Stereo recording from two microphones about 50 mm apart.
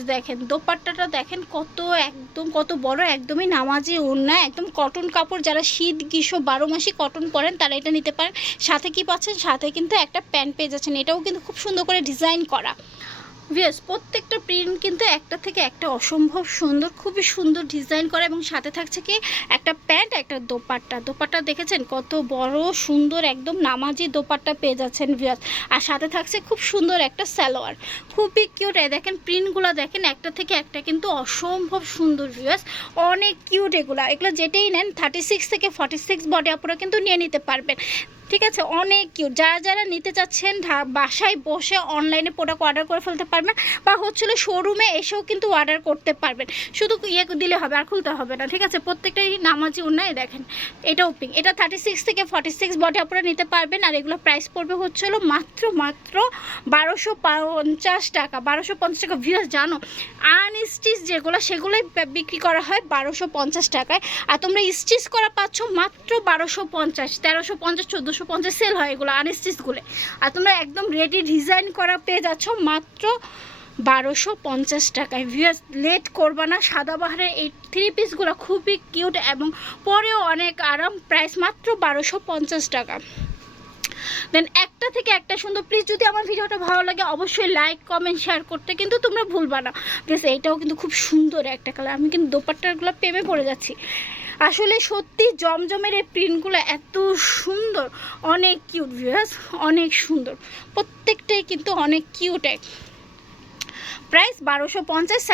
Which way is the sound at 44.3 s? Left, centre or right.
Centre.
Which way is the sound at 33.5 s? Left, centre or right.
Left.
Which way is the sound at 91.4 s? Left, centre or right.
Left.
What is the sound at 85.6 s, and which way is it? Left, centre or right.
Speech, left.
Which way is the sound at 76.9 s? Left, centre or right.
Left.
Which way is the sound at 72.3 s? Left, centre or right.
Left.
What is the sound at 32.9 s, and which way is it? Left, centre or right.
Speech, left.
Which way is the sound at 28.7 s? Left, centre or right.
Left.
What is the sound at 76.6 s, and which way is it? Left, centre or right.
Speech, left.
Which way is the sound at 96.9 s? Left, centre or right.
Left.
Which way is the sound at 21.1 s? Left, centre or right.
Centre.